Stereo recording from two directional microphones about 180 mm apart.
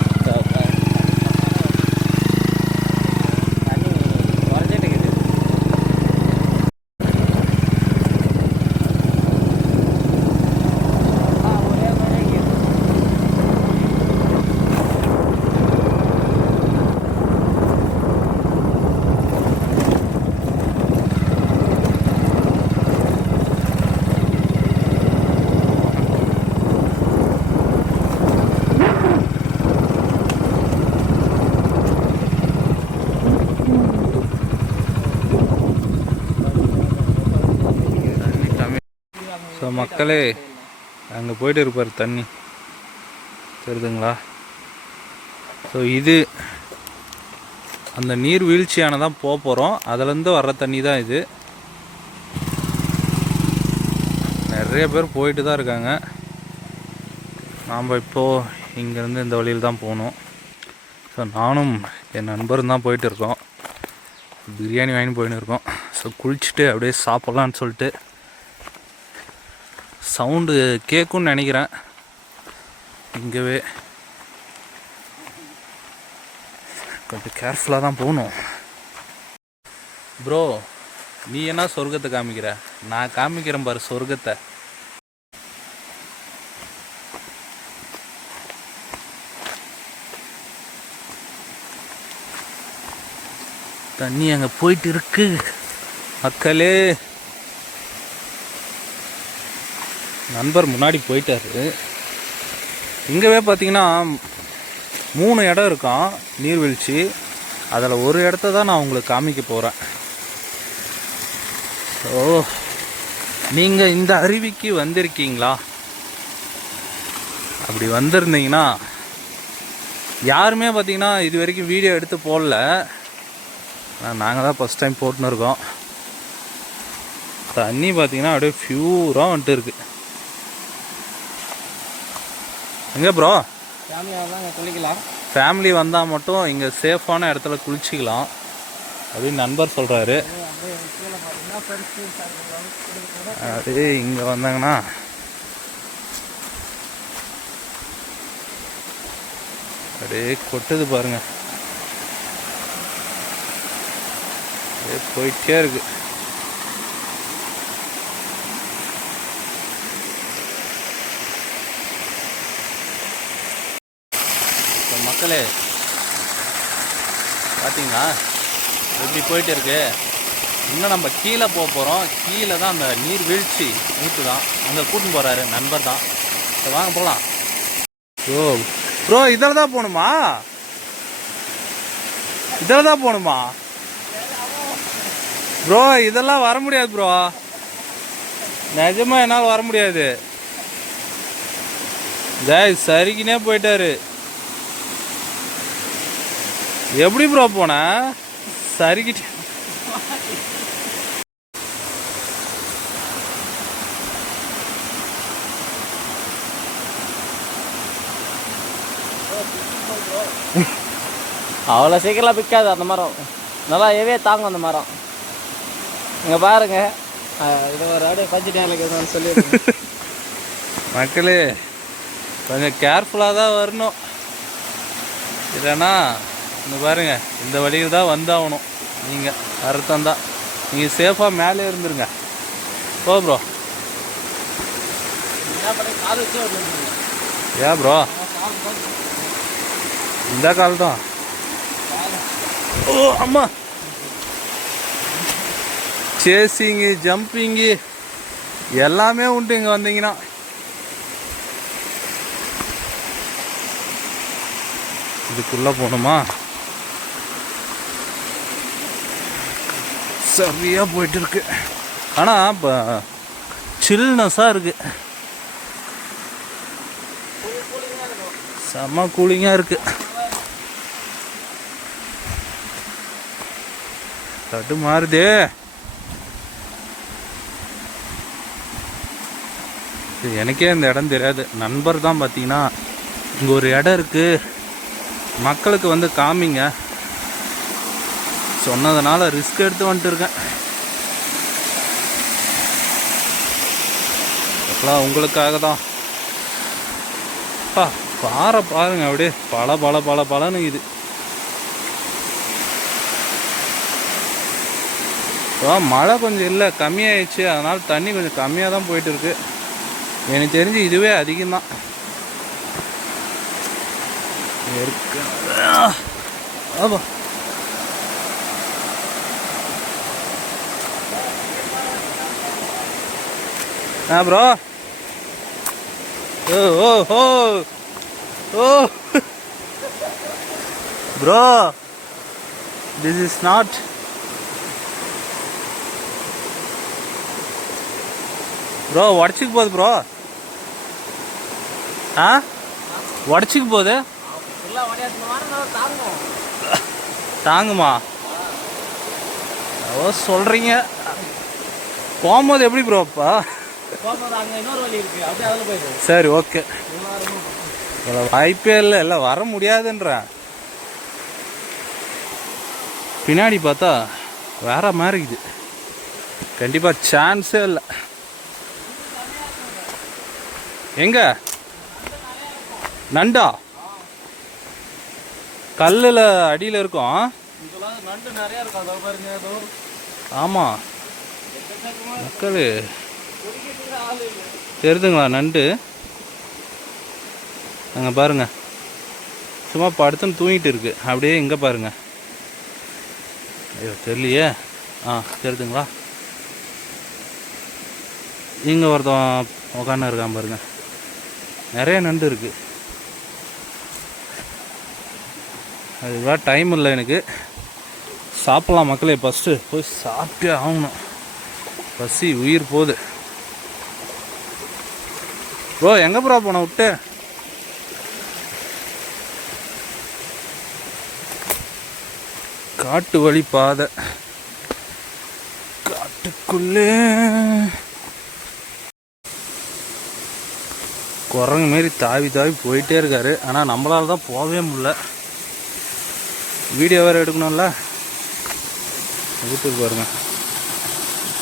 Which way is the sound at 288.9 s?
Centre (ahead or behind).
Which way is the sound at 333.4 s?
20° right (ahead or behind).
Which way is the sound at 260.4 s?
10° right (ahead or behind).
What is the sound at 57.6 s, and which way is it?
Speech, 10° right (ahead or behind).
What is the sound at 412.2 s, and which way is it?
Speech, 5° right (ahead or behind).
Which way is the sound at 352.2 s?
5° right (ahead or behind).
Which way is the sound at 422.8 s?
5° left (ahead or behind).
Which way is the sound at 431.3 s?
Centre (ahead or behind).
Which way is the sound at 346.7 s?
30° right (ahead or behind).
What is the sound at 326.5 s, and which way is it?
Speech, 5° right (ahead or behind).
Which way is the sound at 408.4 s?
35° right (ahead or behind).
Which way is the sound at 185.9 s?
15° right (ahead or behind).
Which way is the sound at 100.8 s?
30° right (ahead or behind).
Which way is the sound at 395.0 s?
Centre (ahead or behind).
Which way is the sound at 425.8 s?
25° right (ahead or behind).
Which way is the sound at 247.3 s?
25° right (ahead or behind).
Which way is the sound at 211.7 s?
5° right (ahead or behind).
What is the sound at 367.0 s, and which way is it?
Speech, 25° right (ahead or behind).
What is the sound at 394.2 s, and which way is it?
Speech, centre (ahead or behind).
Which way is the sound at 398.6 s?
Centre (ahead or behind).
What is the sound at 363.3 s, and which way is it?
Speech, centre (ahead or behind).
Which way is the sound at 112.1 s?
15° right (ahead or behind).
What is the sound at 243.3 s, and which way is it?
Speech, centre (ahead or behind).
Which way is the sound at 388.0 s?
Centre (ahead or behind).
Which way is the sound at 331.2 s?
15° right (ahead or behind).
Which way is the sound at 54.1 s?
Centre (ahead or behind).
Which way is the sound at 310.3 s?
20° right (ahead or behind).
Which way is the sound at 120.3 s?
10° right (ahead or behind).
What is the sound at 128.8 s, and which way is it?
Speech, 10° left (ahead or behind).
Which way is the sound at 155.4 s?
20° right (ahead or behind).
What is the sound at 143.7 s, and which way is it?
Speech, 15° right (ahead or behind).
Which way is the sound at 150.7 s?
20° right (ahead or behind).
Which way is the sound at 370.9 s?
25° right (ahead or behind).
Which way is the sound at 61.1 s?
Centre (ahead or behind).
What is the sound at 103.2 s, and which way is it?
Speech, 10° right (ahead or behind).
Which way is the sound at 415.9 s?
25° right (ahead or behind).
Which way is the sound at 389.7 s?
15° right (ahead or behind).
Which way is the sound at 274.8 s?
10° right (ahead or behind).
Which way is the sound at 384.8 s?
Centre (ahead or behind).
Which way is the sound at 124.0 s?
Centre (ahead or behind).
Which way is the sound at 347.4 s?
5° right (ahead or behind).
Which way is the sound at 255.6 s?
5° right (ahead or behind).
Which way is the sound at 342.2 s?
10° right (ahead or behind).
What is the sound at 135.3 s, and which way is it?
Speech, 10° right (ahead or behind).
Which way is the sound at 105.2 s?
10° right (ahead or behind).